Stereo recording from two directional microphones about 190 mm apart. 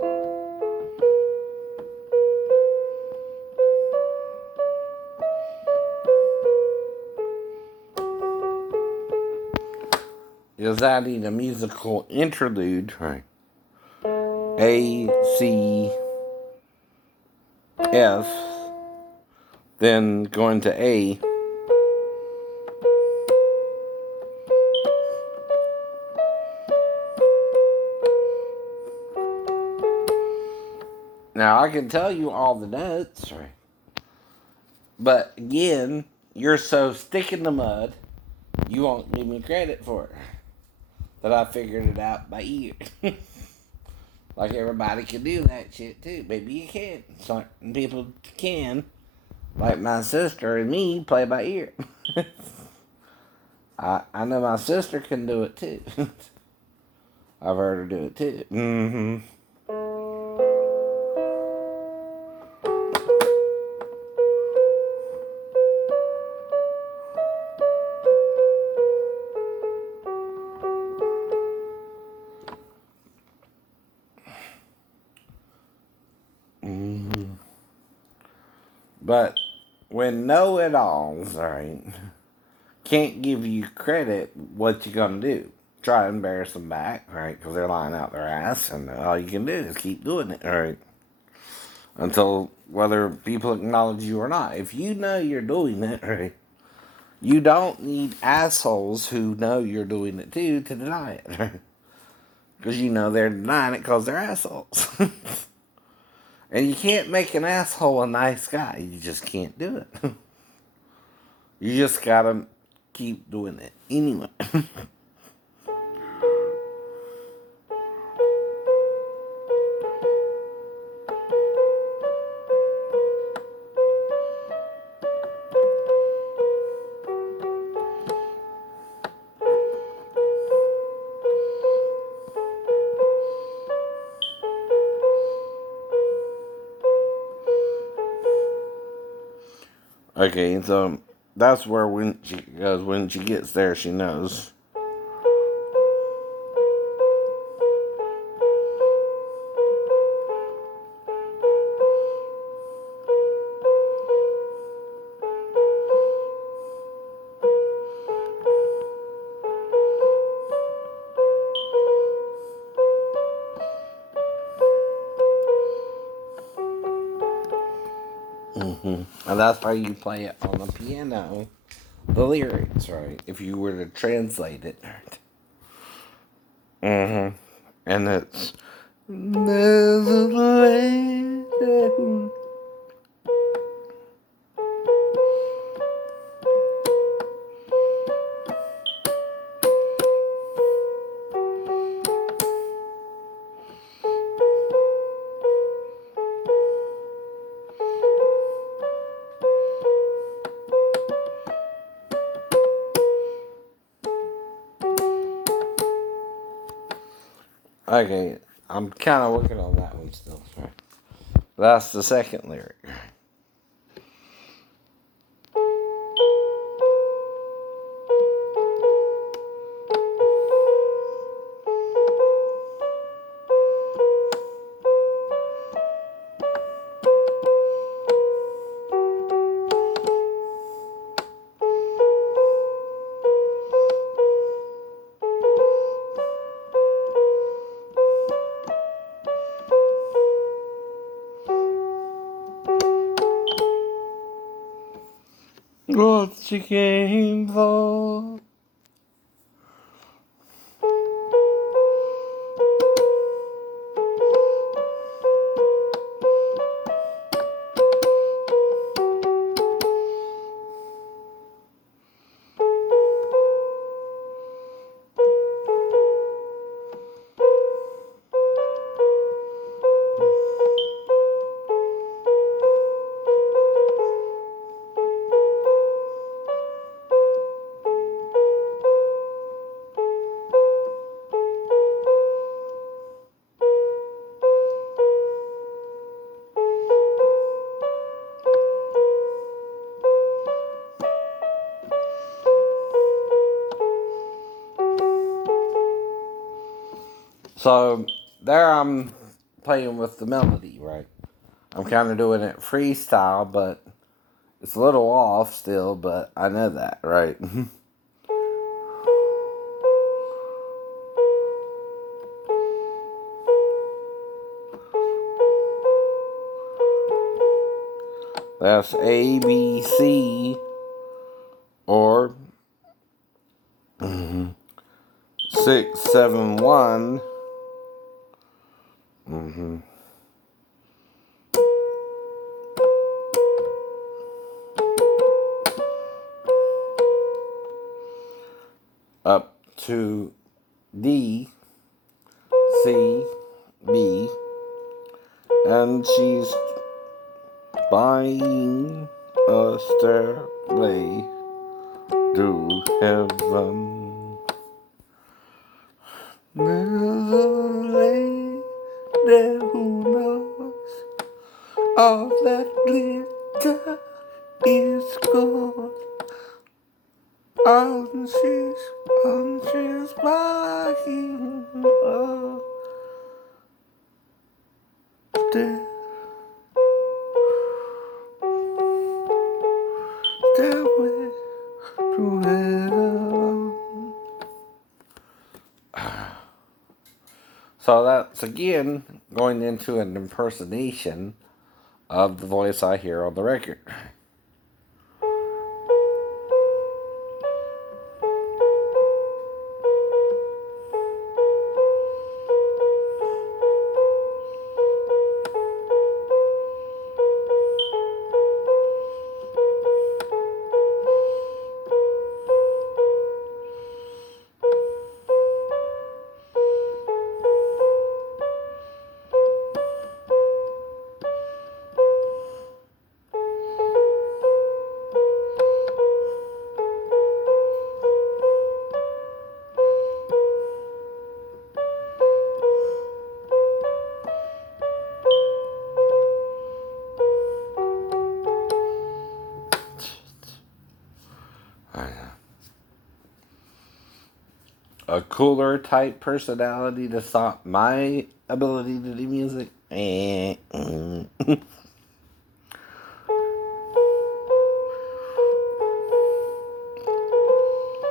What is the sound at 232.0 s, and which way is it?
Music, 45° left (ahead or behind).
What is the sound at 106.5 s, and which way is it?
Speech, 10° left (ahead or behind).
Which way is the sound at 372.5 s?
35° left (ahead or behind).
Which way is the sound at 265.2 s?
40° left (ahead or behind).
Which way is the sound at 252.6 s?
40° left (ahead or behind).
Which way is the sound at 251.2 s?
40° left (ahead or behind).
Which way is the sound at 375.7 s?
60° left (ahead or behind).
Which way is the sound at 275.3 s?
45° left (ahead or behind).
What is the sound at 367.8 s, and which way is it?
Music, 60° left (ahead or behind).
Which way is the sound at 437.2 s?
45° left (ahead or behind).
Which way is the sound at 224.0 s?
45° left (ahead or behind).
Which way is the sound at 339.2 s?
15° left (ahead or behind).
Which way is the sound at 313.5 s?
40° left (ahead or behind).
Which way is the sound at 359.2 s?
10° left (ahead or behind).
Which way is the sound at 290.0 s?
45° left (ahead or behind).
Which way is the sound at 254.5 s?
45° left (ahead or behind).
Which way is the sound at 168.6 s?
Centre (ahead or behind).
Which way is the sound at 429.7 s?
45° left (ahead or behind).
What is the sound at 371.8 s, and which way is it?
Music, 35° left (ahead or behind).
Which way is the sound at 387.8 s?
5° left (ahead or behind).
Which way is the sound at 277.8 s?
45° left (ahead or behind).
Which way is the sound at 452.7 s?
10° left (ahead or behind).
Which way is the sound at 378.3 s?
50° left (ahead or behind).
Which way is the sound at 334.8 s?
40° left (ahead or behind).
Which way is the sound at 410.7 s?
45° left (ahead or behind).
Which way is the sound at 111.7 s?
10° left (ahead or behind).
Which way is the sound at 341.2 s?
45° left (ahead or behind).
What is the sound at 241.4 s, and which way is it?
Music, 40° left (ahead or behind).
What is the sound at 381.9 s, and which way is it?
Music, 55° left (ahead or behind).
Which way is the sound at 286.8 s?
45° left (ahead or behind).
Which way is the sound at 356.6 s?
5° left (ahead or behind).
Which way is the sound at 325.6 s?
20° left (ahead or behind).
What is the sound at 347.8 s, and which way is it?
Speech, 15° left (ahead or behind).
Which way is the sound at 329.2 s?
15° left (ahead or behind).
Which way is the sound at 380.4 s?
35° left (ahead or behind).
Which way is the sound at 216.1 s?
45° left (ahead or behind).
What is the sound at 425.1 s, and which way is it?
Piano, 40° left (ahead or behind).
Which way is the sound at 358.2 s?
60° left (ahead or behind).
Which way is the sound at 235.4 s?
40° left (ahead or behind).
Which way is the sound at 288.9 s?
40° left (ahead or behind).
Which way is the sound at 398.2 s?
45° left (ahead or behind).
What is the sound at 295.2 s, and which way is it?
Music, 60° left (ahead or behind).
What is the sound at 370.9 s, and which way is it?
Music, 60° left (ahead or behind).